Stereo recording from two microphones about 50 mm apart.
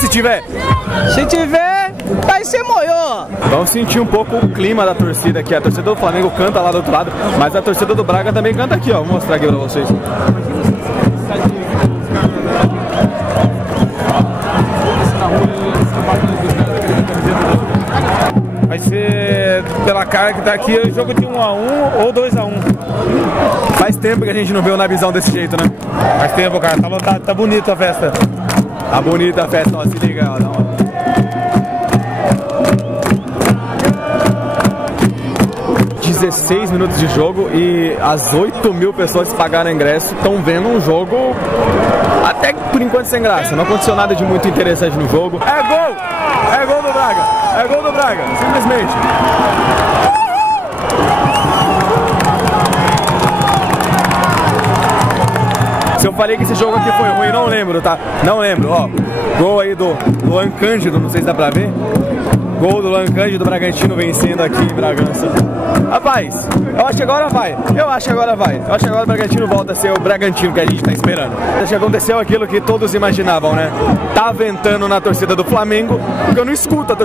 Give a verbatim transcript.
Se tiver. Se tiver, vai ser moiô. Vamos sentir um pouco o clima da torcida aqui. A torcida do Flamengo canta lá do outro lado, mas a torcida do Braga também canta aqui, ó. Vou mostrar aqui pra vocês. Vai ser, pela cara que tá aqui, o jogo de um a um ou dois a um. Faz tempo que a gente não vê o Nabizão desse jeito, né? Faz tempo, cara. Tá, tá, tá bonito a festa. Tá bonita a festa, ó. Se liga, ó. ó. dezesseis minutos de jogo e as oito mil pessoas que pagaram ingresso estão vendo um jogo até por enquanto sem graça. Não aconteceu nada de muito interessante no jogo. É gol! É gol do Braga! É gol do Braga! Simplesmente! Se eu falei que esse jogo aqui foi ruim, não lembro, tá? Não lembro, ó. Gol aí do Luan Cândido, não sei se dá pra ver. Gol do Luan Cândido do Bragantino vencendo aqui em Bragança. Rapaz, eu acho que agora vai. Eu acho que agora vai. Eu acho que agora o Bragantino volta a ser o Bragantino que a gente tá esperando. Acho que aconteceu aquilo que todos imaginavam, né? Tá ventando na torcida do Flamengo, porque eu não escuto a torcida.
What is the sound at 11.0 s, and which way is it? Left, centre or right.
Crowd, right.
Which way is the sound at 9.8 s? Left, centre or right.
Left.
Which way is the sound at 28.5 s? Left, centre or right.
Left.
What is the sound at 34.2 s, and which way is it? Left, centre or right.
Music, left.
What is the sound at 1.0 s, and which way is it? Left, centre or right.
Speech, centre.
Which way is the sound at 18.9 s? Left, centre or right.
Left.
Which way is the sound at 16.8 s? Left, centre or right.
Right.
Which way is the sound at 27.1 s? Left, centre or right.
Left.